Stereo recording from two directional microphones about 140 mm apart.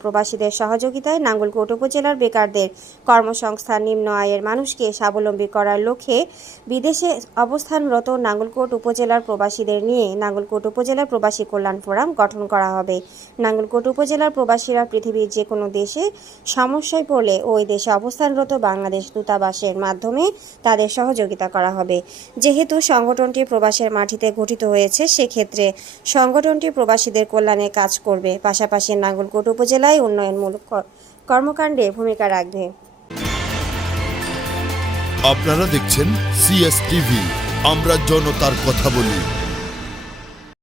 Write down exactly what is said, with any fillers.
প্রবাসীদের সহযোগিতায় নাঙ্গলকোট উপজেলার বেকারদের কর্মসংস্থান, নিম্ন আয়ের মানুষকে স্বাবলম্বী করার লক্ষ্যে বিদেশে অবস্থানরত নাঙ্গলকোট উপজেলার প্রবাসীদের নিয়ে নাঙ্গলকোট উপজেলার প্রবাসী কল্যাণ ফোরাম গঠন করা হবে। নাঙ্গলকোট উপজেলার প্রবাসীরা পৃথিবীর যে কোনো দেশে সমস্যায় পড়লে ওই দেশে অবস্থানরত বাংলাদেশ দূতাবাসের মাধ্যমে তাদের সহযোগিতা করা হবে। যেহেতু সংগঠনটি প্রবাসের মাটিতে গঠিত হয়েছে, সেক্ষেত্রে সংগঠনটি প্রবাসীদের কল্যাণে কাজ করবে, পাশাপাশি নাঙ্গলকোট উপজেলায় উন্নয়নমূলক কর্মকাণ্ডে ভূমিকা রাখবে। আপনারা দেখছেন সিএস টিভি, আমরা জনতার কথা বলি।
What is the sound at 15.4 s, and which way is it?
Speech, 15° right (ahead or behind).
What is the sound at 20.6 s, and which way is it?
A woman's voice, 30° right (ahead or behind).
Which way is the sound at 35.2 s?
Centre (ahead or behind).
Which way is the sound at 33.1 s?
Centre (ahead or behind).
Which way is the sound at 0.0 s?
20° right (ahead or behind).